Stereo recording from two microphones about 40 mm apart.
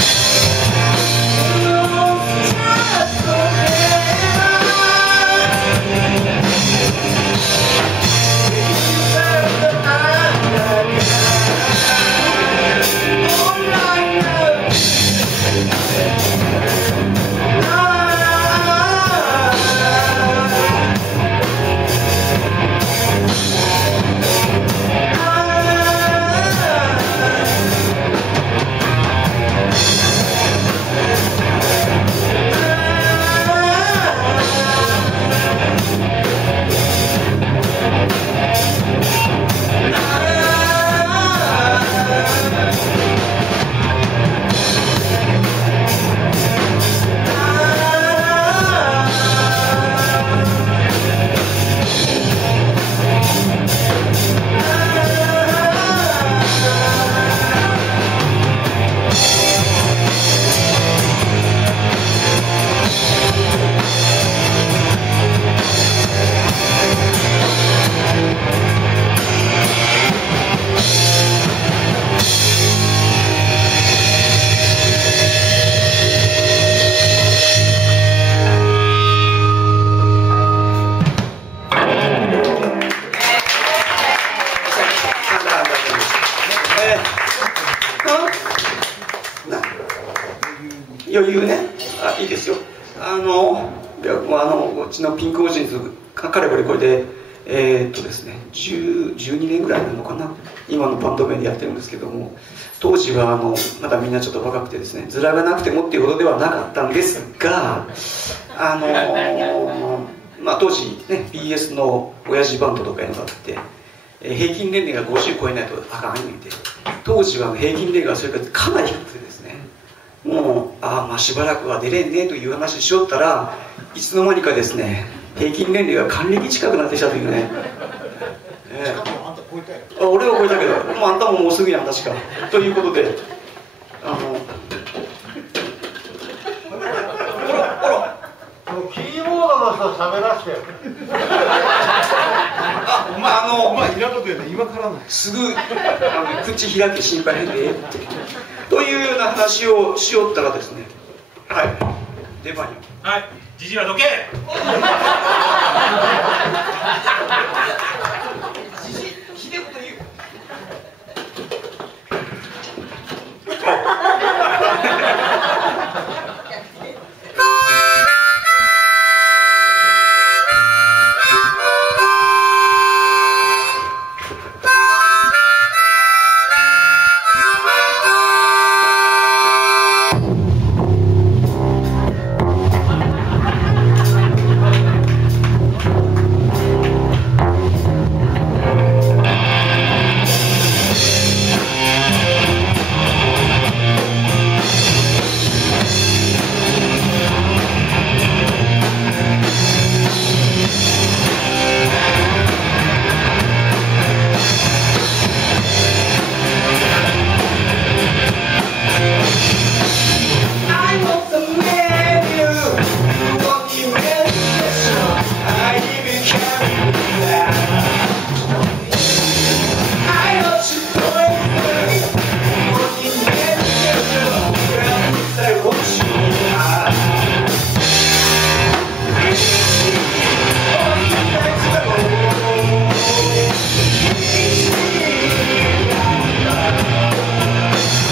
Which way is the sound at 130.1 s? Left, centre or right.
Left.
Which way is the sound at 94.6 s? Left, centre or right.
Centre.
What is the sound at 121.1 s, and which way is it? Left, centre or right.
A man's voice, left.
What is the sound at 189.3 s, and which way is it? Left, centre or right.
Music, centre.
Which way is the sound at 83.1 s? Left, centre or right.
Left.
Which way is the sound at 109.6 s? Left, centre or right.
Left.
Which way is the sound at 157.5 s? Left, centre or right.
Centre.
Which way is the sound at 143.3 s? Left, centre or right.
Left.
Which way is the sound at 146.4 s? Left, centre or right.
Left.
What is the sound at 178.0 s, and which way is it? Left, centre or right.
Music, left.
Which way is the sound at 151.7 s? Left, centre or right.
Centre.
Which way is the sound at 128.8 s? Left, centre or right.
Centre.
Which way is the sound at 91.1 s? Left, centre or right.
Left.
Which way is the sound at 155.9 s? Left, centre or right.
Centre.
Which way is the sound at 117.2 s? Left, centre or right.
Left.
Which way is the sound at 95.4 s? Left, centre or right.
Left.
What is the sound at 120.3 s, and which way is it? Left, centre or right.
Dog, left.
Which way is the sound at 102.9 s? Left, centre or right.
Left.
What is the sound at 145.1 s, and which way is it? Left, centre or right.
Speech, left.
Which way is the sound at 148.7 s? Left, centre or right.
Left.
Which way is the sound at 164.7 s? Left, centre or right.
Centre.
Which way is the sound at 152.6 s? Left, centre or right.
Centre.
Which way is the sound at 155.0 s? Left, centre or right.
Left.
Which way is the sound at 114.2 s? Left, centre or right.
Left.